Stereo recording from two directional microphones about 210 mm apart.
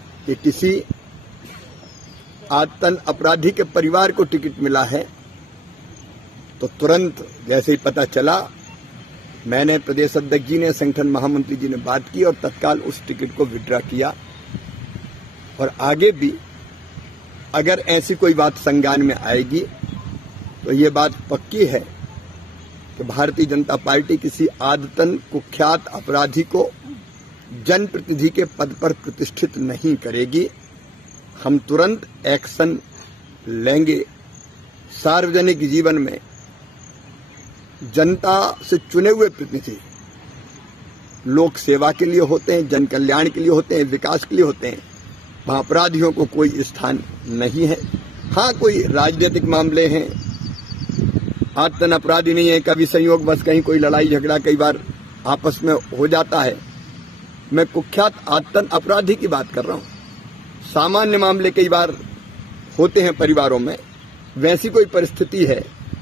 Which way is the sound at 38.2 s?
20° right (ahead or behind).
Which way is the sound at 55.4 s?
15° right (ahead or behind).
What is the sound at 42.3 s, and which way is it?
Speech, 15° right (ahead or behind).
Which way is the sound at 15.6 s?
20° right (ahead or behind).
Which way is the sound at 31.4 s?
10° right (ahead or behind).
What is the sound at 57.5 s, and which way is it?
Speech, 15° right (ahead or behind).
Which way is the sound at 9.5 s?
15° right (ahead or behind).